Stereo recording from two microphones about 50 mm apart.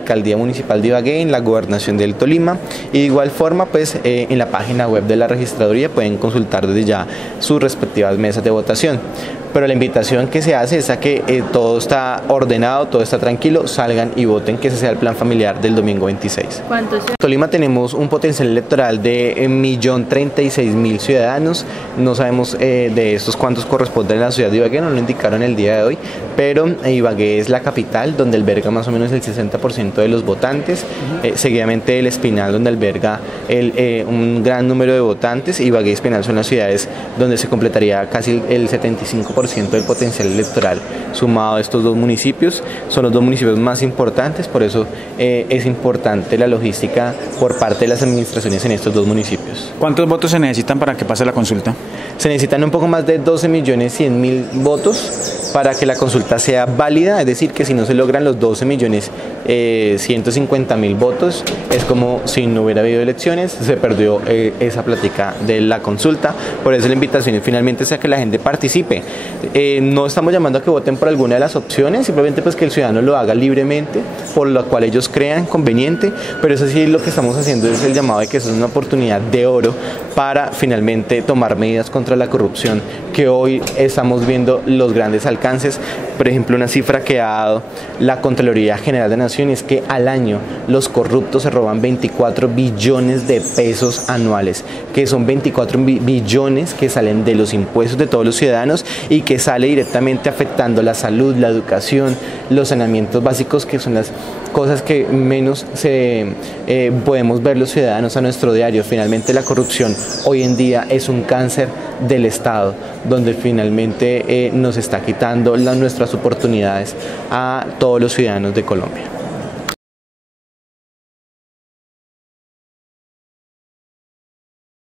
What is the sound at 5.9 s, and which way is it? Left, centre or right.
Speech, left.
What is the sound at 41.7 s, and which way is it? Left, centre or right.
Speech, left.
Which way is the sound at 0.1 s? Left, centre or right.
Centre.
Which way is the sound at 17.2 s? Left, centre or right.
Centre.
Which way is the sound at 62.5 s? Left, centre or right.
Centre.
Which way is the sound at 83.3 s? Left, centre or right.
Centre.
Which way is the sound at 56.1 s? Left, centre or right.
Centre.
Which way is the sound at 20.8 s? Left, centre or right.
Centre.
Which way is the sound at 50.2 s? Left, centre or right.
Centre.